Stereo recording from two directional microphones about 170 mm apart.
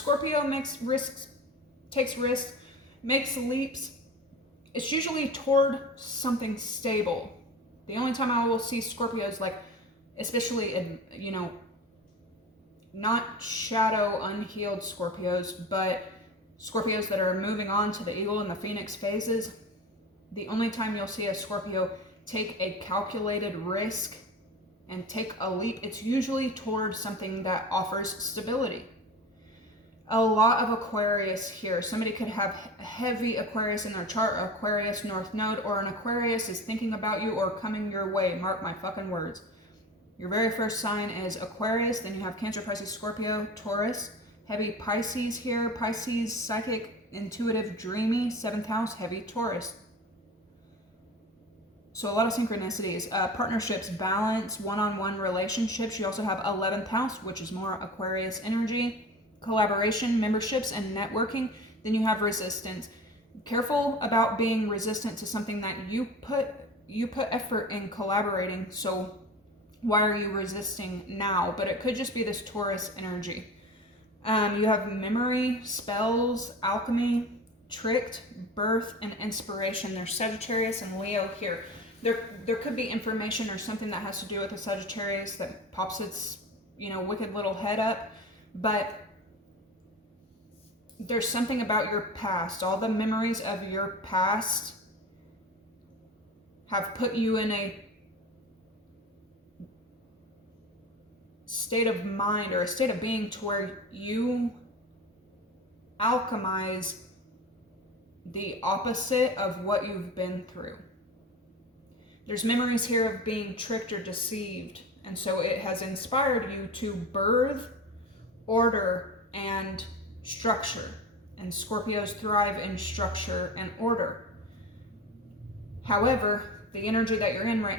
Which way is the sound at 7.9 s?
25° left (ahead or behind).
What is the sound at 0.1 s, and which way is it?
A woman's voice, 30° left (ahead or behind).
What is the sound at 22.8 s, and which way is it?
A woman's voice, 20° left (ahead or behind).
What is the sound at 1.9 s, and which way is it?
A woman's voice, 30° left (ahead or behind).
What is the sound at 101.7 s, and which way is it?
Speech, 25° left (ahead or behind).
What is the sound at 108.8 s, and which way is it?
A woman's voice, 25° left (ahead or behind).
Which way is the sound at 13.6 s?
25° left (ahead or behind).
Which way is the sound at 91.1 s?
25° left (ahead or behind).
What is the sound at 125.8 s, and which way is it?
A woman's voice, 30° left (ahead or behind).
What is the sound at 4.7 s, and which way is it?
A woman's voice, 30° left (ahead or behind).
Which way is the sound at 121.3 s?
25° left (ahead or behind).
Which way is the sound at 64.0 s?
20° left (ahead or behind).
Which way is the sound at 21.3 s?
20° left (ahead or behind).